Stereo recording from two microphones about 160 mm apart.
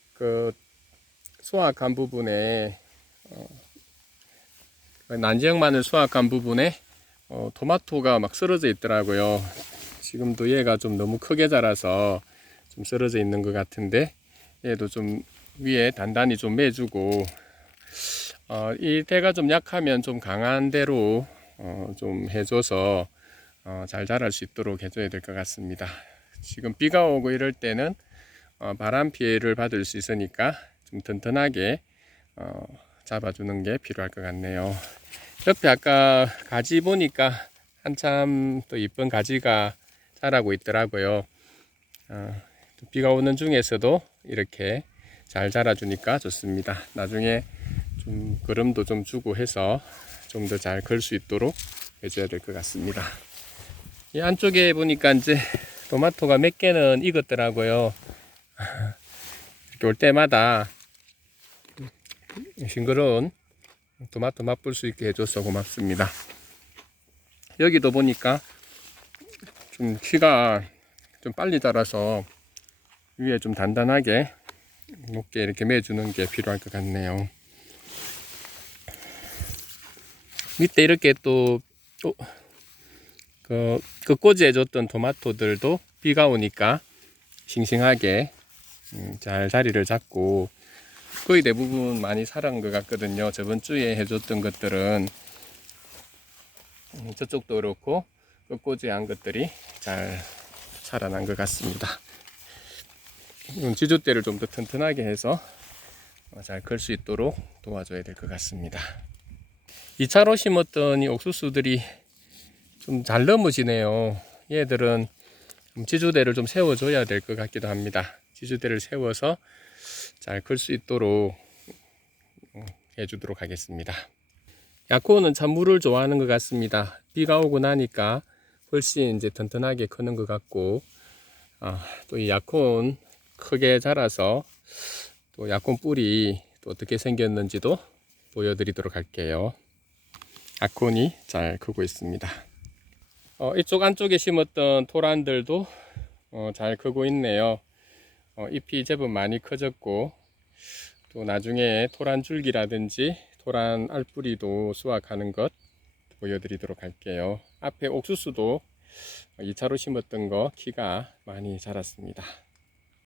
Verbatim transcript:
그 수확한 부분에 어, 난지형 마늘 수확한 부분에 어, 토마토가 막 쓰러져 있더라고요. 지금도 얘가 좀 너무 크게 자라서 좀 쓰러져 있는 것 같은데, 얘도 좀 위에 단단히 좀 매주고, 어, 이 대가 좀 약하면 좀 강한 대로 어, 좀 해줘서 어, 잘 자랄 수 있도록 해줘야 될 것 같습니다. 지금 비가 오고 이럴 때는 어, 바람 피해를 받을 수 있으니까 좀 튼튼하게 어, 잡아주는 게 필요할 것 같네요. 옆에 아까 가지 보니까 한참 또 이쁜 가지가 자라고 있더라고요. 어, 비가 오는 중에서도 이렇게 잘 자라주니까 좋습니다. 나중에 좀 거름도 좀 주고 해서 좀 더 잘 클 수 있도록 해줘야 될 것 같습니다. 이 안쪽에 보니까 이제 토마토가 몇 개는 익었더라고요. 이렇게 올 때마다 싱그러운 토마토 맛볼 수 있게 해줘서 고맙습니다. 여기도 보니까 좀 키가 좀 빨리 자라서 위에 좀 단단하게 높게 이렇게 매주는 게 필요할 것 같네요. 밑에 이렇게 또, 또 그, 끝꽂이 해줬던 토마토들도 비가 오니까 싱싱하게 음, 잘 자리를 잡고 거의 대부분 많이 살아간 것 같거든요. 저번 주에 해줬던 것들은 음, 저쪽도 그렇고 끝꽂이 한 것들이 잘 살아난 것 같습니다. 지주대를 좀 더 튼튼하게 해서 잘 클 수 있도록 도와줘야 될 것 같습니다. 이 차로 심었던 이 옥수수들이 좀 잘 넘어지네요. 얘들은 지주대를 좀 세워줘야 될 것 같기도 합니다. 지주대를 세워서 잘 클 수 있도록 해주도록 하겠습니다. 야코는 참 물을 좋아하는 것 같습니다. 비가 오고 나니까 훨씬 이제 튼튼하게 크는 것 같고, 아, 또 이 야콘 크게 자라서 또 야콘 뿌리 또 어떻게 생겼는지도 보여드리도록 할게요. 야콘이 잘 크고 있습니다. 어, 이쪽 안쪽에 심었던 토란들도 어, 잘 크고 있네요. 어, 잎이 제법 많이 커졌고, 또 나중에 토란 줄기라든지 토란 알뿌리도 수확하는 것 보여드리도록 할게요. 앞에 옥수수도 이 차로 심었던 거 키가 많이 자랐습니다.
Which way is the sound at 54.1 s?
10° right (ahead or behind).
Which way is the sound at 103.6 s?
5° right (ahead or behind).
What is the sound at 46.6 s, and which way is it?
Speech, 10° left (ahead or behind).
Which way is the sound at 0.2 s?
20° right (ahead or behind).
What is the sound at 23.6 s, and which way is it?
Speech, 5° right (ahead or behind).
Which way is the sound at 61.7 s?
10° left (ahead or behind).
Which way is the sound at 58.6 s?
15° left (ahead or behind).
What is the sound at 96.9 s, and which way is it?
Speech, 15° right (ahead or behind).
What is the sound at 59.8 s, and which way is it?
Speech, 10° left (ahead or behind).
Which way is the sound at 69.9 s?
5° right (ahead or behind).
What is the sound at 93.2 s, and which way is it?
Speech, centre (ahead or behind).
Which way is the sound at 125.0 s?
25° right (ahead or behind).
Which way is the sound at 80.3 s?
Centre (ahead or behind).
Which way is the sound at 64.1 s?
5° left (ahead or behind).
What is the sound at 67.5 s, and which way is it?
Speech, 20° left (ahead or behind).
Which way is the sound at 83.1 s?
5° right (ahead or behind).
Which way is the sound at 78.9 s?
15° right (ahead or behind).